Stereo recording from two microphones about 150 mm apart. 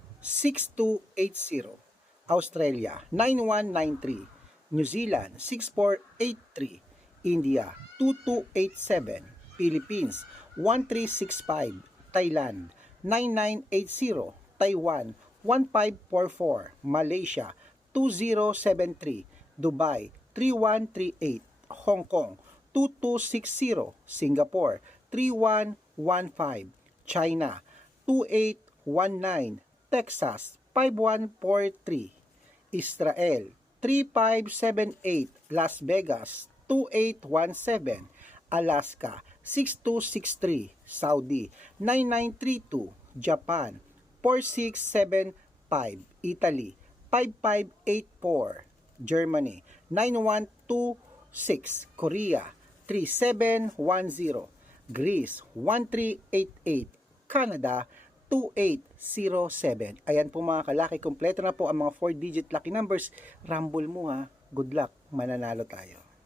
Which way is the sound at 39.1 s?
55° right (ahead or behind).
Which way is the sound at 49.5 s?
50° right (ahead or behind).